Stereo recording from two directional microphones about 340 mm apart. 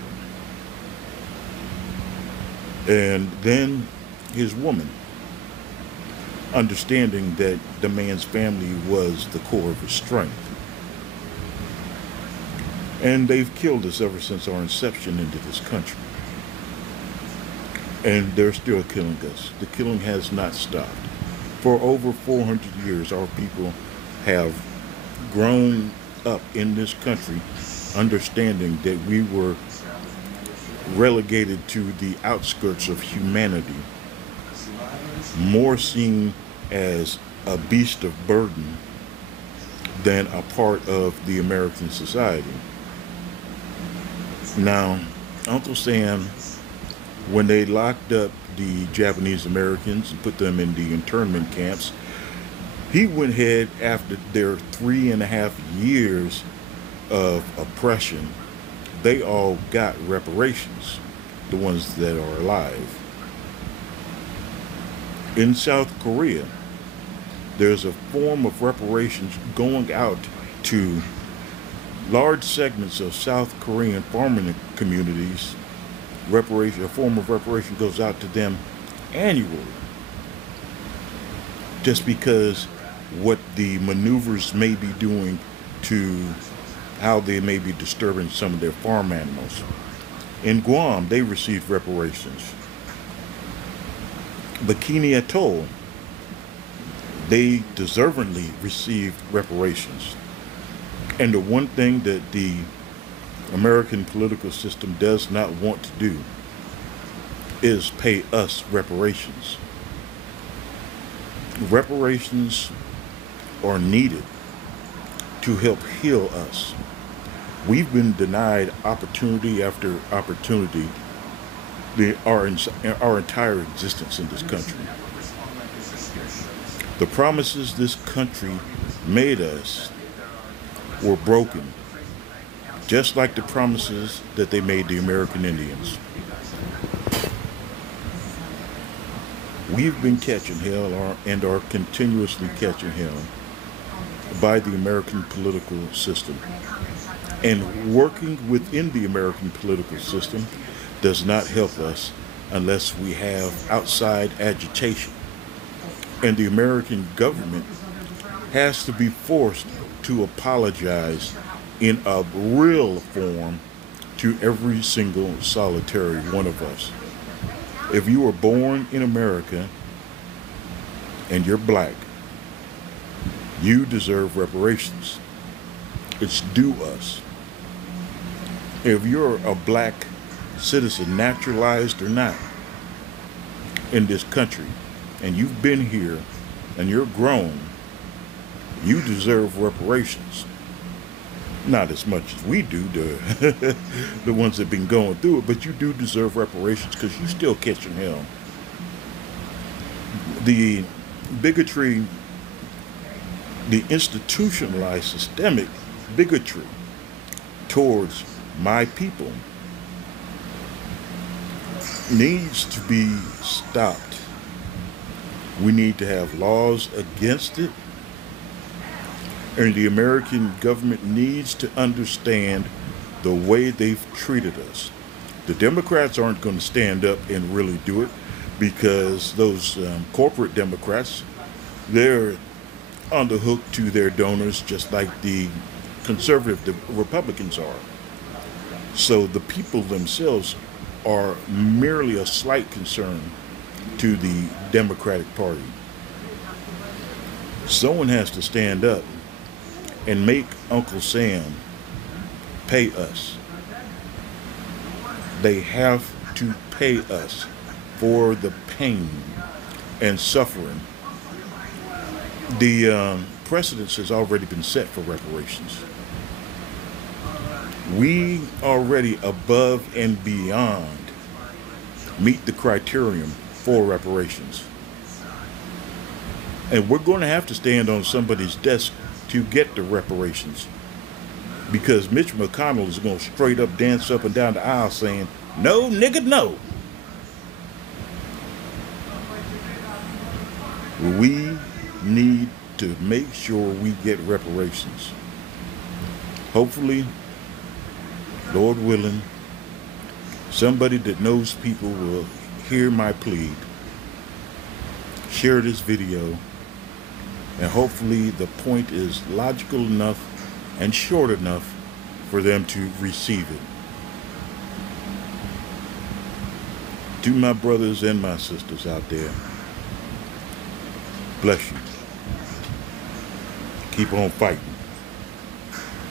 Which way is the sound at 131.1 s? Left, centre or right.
Centre.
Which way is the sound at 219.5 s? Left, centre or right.
Centre.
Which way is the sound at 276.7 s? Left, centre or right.
Centre.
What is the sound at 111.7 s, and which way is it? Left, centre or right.
Speech, centre.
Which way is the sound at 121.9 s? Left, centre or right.
Centre.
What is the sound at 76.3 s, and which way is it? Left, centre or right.
Speech, centre.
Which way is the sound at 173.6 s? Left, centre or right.
Centre.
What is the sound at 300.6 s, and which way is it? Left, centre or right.
Speech, centre.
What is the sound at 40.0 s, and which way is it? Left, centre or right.
Speech, centre.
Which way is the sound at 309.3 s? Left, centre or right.
Right.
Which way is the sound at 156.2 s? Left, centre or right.
Centre.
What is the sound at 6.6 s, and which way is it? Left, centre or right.
Speech, centre.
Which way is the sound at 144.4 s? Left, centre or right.
Centre.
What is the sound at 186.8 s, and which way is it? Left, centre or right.
Speech, centre.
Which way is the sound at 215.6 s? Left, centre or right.
Centre.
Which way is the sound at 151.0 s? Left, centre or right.
Centre.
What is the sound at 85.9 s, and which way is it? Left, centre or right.
Speech, centre.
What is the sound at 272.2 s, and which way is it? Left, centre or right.
Speech, centre.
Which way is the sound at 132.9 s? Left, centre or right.
Centre.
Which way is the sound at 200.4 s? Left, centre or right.
Centre.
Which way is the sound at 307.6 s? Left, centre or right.
Right.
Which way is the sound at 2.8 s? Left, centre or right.
Centre.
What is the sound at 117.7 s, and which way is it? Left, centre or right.
Speech, centre.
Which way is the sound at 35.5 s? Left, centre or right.
Centre.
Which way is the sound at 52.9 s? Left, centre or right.
Centre.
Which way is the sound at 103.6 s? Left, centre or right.
Centre.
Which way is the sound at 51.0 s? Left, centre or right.
Centre.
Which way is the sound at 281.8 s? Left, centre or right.
Centre.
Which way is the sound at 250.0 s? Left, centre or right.
Centre.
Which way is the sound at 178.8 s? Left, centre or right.
Centre.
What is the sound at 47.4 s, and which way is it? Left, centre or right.
Speech, centre.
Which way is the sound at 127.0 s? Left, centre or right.
Centre.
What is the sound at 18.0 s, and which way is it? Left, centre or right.
Speech, centre.